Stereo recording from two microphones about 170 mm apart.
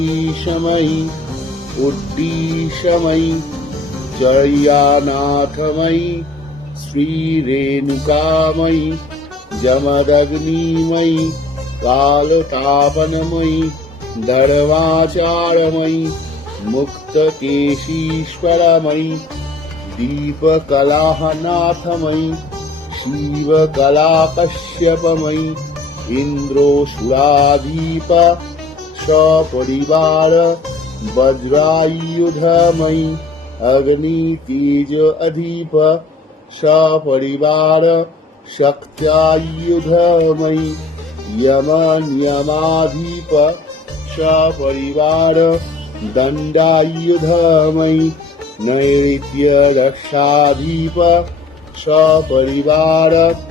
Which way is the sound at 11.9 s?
30° left (ahead or behind).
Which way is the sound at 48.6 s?
40° left (ahead or behind).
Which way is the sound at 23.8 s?
30° left (ahead or behind).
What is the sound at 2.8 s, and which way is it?
Mantra, 35° left (ahead or behind).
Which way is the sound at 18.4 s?
35° left (ahead or behind).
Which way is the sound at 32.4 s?
30° left (ahead or behind).